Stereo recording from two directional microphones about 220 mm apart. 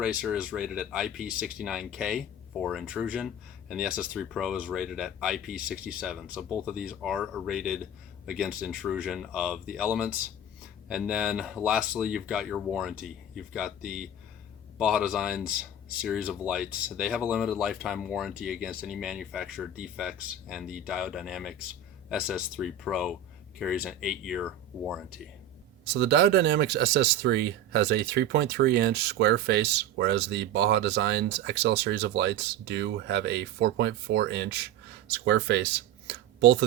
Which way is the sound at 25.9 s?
50° right (ahead or behind).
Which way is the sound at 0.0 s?
5° right (ahead or behind).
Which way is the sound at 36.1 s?
50° right (ahead or behind).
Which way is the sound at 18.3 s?
Centre (ahead or behind).